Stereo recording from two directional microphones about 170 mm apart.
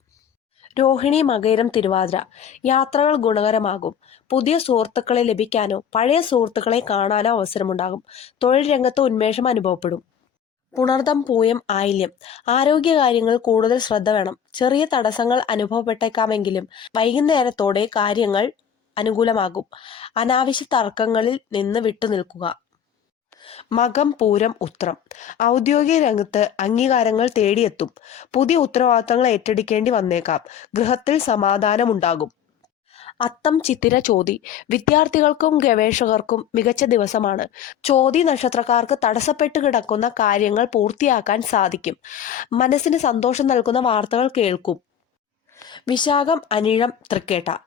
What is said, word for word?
രോഹിണി, മകയിരം, തിരുവാതിര. യാത്രകൾ ഗുണകരമാകും. പുതിയ സുഹൃത്തുക്കളെ ലഭിക്കാനോ പഴയ സുഹൃത്തുക്കളെ കാണാനോ അവസരമുണ്ടാകും. തൊഴിൽ രംഗത്ത് ഉന്മേഷം അനുഭവപ്പെടും. പുണർദം, പൂയം, ആയില്യം. ആരോഗ്യകാര്യങ്ങൾ കൂടുതൽ ശ്രദ്ധ വേണം. ചെറിയ തടസ്സങ്ങൾ അനുഭവപ്പെട്ടേക്കാമെങ്കിലും വൈകുന്നേരത്തോടെ കാര്യങ്ങൾ അനുകൂലമാകും. അനാവശ്യ തർക്കങ്ങളിൽ നിന്ന് വിട്ടുനിൽക്കുക. മകം, പൂരം, ഉത്രം. ഔദ്യോഗിക രംഗത്ത് അംഗീകാരങ്ങൾ തേടിയെത്തും. പുതിയ ഉത്തരവാദിത്തങ്ങൾ ഏറ്റെടുക്കേണ്ടി വന്നേക്കാം. ഗൃഹത്തിൽ സമാധാനമുണ്ടാകും. അത്തം, ചിത്തിര, ചോതി. വിദ്യാർത്ഥികൾക്കും ഗവേഷകർക്കും മികച്ച ദിവസമാണ്. ചോതി നക്ഷത്രക്കാർക്ക് തടസ്സപ്പെട്ട് കിടക്കുന്ന കാര്യങ്ങൾ പൂർത്തിയാക്കാൻ സാധിക്കും. മനസ്സിന് സന്തോഷം നൽകുന്ന വാർത്തകൾ കേൾക്കും. വിശാഖം, അനിഴം, തൃക്കേട്ട.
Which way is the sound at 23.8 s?
40° left (ahead or behind).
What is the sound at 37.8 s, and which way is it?
Speech, 40° left (ahead or behind).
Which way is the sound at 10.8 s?
20° left (ahead or behind).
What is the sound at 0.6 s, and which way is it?
A woman's voice, 35° left (ahead or behind).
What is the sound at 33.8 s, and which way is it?
Speech, 50° left (ahead or behind).